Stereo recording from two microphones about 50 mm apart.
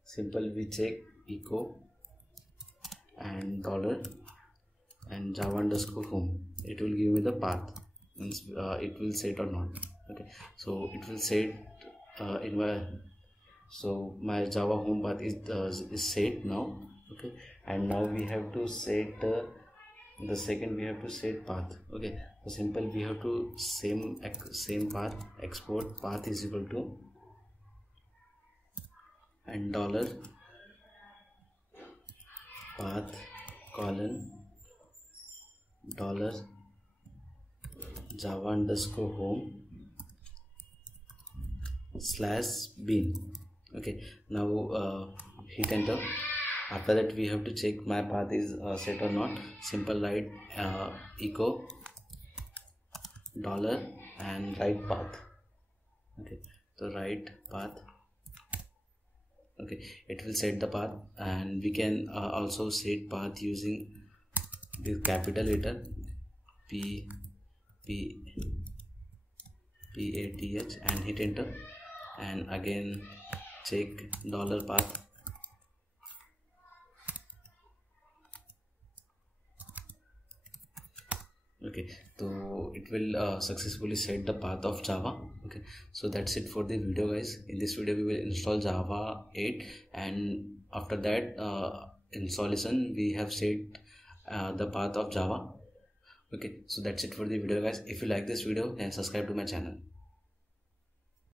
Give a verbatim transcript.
simple we check echo and dollar and java underscore home. It will give me the path, means uh, it will set or not. Okay, so it will set uh, in my so my java home path is uh, is set now. Okay, and now we have to set uh, the second we have to set path. Okay, so simple we have to same same path, export path is equal to and dollar path colon dollar java underscore home slash bin. Okay, now uh, hit enter. After that we have to check my path is uh, set or not. Simple write uh, echo dollar and write path. Okay, so write path. Okay, it will set the path, and we can uh, also set path using the capital letter P P P A T H and hit enter, and again check dollar path. Okay, so it will uh, successfully set the path of Java. Okay, so that's it for the video, guys. In this video we will install Java eight, and after that uh, installation we have set uh, the path of Java. Okay, so that's it for the video, guys. If you like this video, then subscribe to my channel.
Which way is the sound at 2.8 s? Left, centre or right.
Centre.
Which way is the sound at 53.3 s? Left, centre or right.
Centre.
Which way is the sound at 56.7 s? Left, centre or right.
Centre.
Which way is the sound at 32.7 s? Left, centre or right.
Centre.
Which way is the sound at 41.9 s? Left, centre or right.
Centre.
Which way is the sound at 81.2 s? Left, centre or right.
Centre.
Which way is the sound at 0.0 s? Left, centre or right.
Centre.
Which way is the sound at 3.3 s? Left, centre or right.
Centre.